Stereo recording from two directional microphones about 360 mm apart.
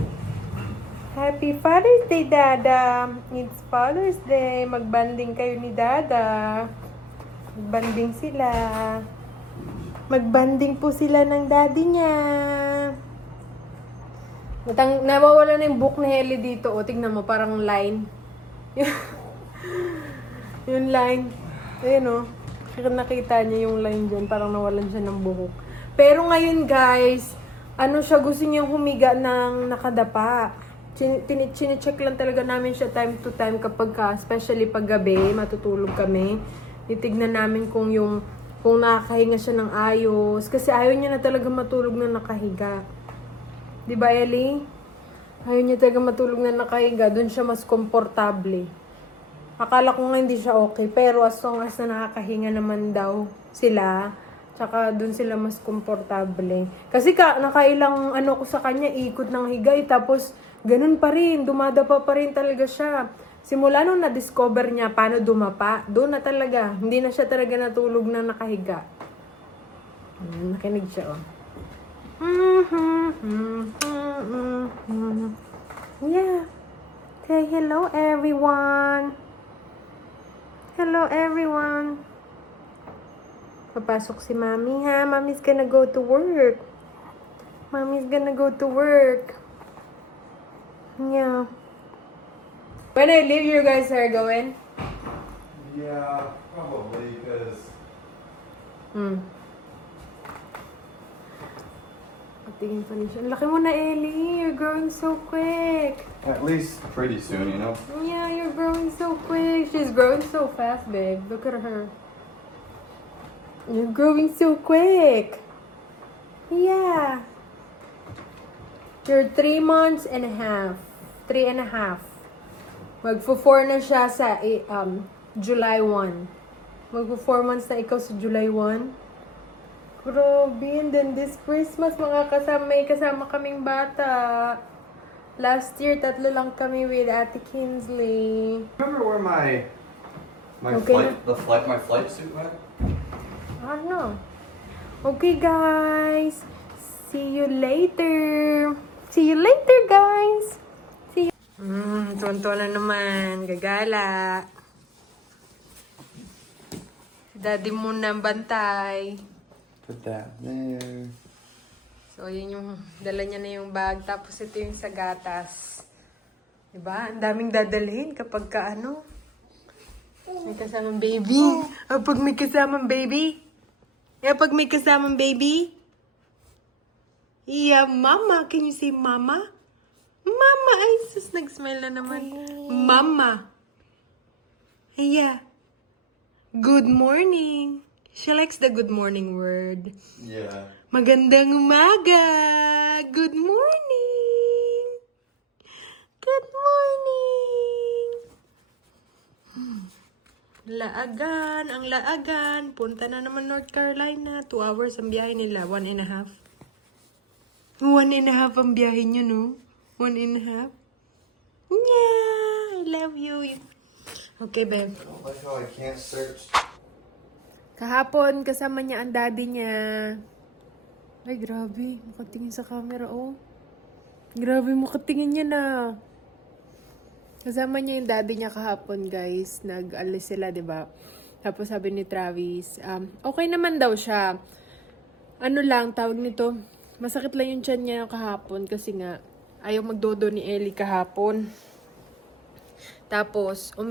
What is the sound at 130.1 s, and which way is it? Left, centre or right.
A woman's voice, centre.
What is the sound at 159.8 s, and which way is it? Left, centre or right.
A woman's voice, centre.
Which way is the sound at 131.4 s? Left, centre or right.
Centre.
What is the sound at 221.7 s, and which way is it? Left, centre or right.
A woman's voice, centre.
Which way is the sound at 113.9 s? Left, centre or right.
Centre.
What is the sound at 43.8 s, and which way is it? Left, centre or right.
A woman's voice, centre.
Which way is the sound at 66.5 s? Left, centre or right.
Centre.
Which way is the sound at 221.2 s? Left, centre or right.
Centre.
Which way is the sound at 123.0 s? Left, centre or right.
Centre.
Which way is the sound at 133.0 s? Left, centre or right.
Centre.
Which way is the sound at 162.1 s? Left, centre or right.
Centre.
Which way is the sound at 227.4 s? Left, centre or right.
Centre.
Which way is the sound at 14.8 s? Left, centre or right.
Centre.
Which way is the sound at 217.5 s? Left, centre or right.
Centre.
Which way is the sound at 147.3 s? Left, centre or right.
Centre.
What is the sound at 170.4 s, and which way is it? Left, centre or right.
A woman's voice, centre.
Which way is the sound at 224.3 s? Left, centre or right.
Centre.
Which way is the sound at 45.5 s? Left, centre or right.
Centre.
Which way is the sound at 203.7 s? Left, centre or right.
Right.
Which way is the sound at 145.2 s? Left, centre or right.
Centre.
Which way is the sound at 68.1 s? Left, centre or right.
Centre.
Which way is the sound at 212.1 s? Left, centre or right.
Centre.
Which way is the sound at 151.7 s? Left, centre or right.
Centre.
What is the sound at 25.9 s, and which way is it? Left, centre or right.
A woman's voice, centre.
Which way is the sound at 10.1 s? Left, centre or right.
Centre.